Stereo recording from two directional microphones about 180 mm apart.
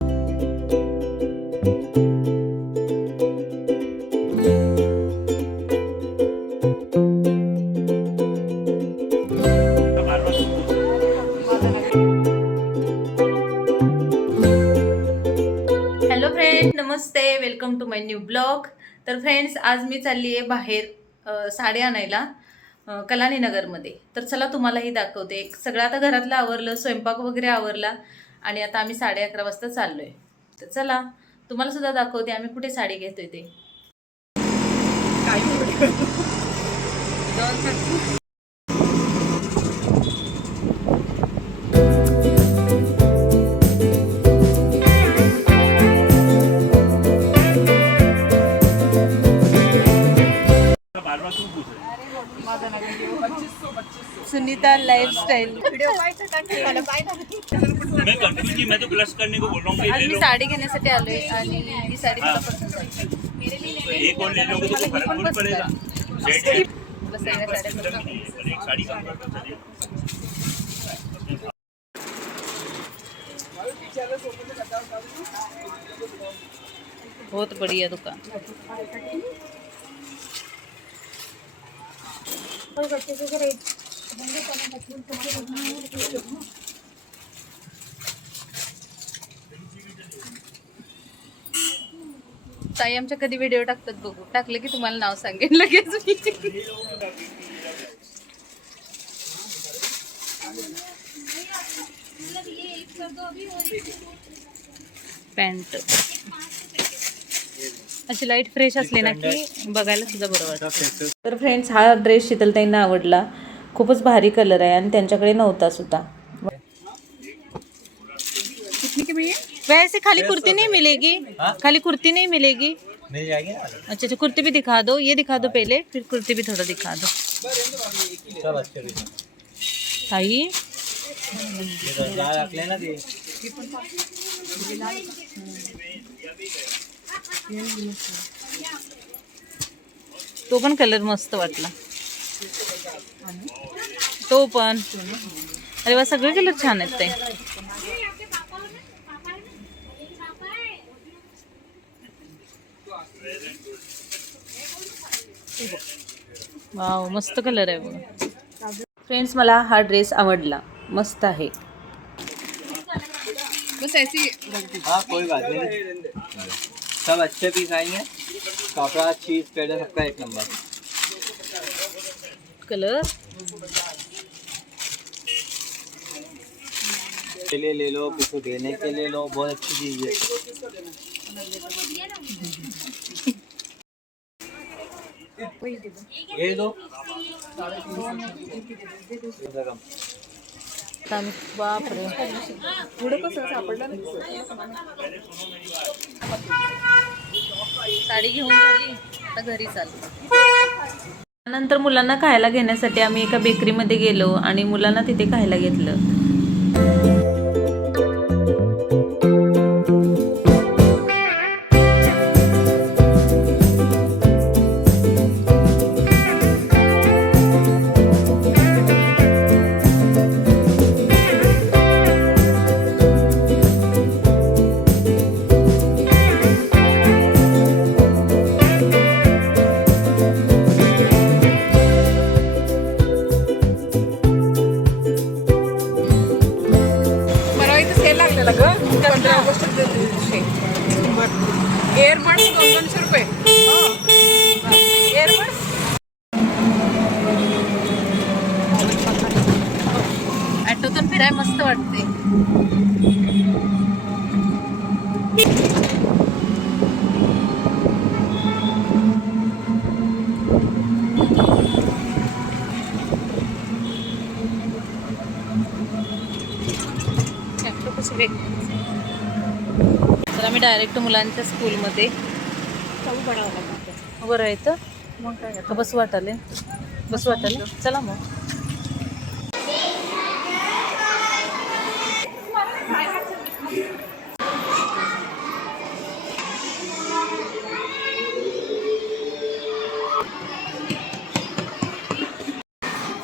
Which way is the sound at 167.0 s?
10° left (ahead or behind).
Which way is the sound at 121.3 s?
40° right (ahead or behind).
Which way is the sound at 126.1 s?
5° right (ahead or behind).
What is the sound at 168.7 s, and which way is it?
Speech, 10° right (ahead or behind).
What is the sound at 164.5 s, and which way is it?
Speech, 15° right (ahead or behind).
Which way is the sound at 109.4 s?
40° right (ahead or behind).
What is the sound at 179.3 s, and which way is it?
Speech, 25° left (ahead or behind).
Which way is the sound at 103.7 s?
75° right (ahead or behind).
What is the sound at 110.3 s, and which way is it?
Speech, 50° right (ahead or behind).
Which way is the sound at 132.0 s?
40° right (ahead or behind).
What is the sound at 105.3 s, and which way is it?
Speech, 20° right (ahead or behind).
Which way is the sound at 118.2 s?
35° right (ahead or behind).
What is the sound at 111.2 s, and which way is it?
A woman's voice, 10° right (ahead or behind).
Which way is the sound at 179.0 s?
5° right (ahead or behind).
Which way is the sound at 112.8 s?
10° right (ahead or behind).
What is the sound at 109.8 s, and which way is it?
A woman's voice, 10° right (ahead or behind).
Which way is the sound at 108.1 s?
25° right (ahead or behind).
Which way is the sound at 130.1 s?
25° right (ahead or behind).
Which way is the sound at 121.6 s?
20° right (ahead or behind).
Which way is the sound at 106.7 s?
65° right (ahead or behind).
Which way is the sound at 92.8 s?
Centre (ahead or behind).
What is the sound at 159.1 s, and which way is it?
A woman's voice, 15° right (ahead or behind).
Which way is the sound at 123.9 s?
25° right (ahead or behind).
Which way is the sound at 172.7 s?
5° left (ahead or behind).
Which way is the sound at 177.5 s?
15° right (ahead or behind).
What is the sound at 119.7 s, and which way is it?
Speech, 20° right (ahead or behind).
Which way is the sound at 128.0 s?
35° right (ahead or behind).